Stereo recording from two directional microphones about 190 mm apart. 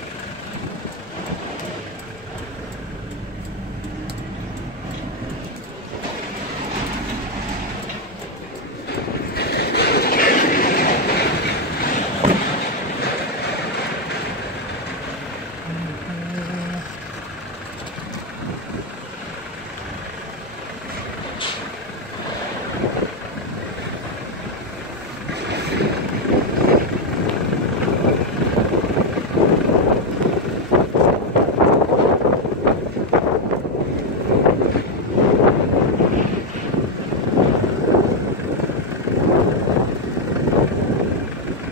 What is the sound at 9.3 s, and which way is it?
Train, 55° left (ahead or behind).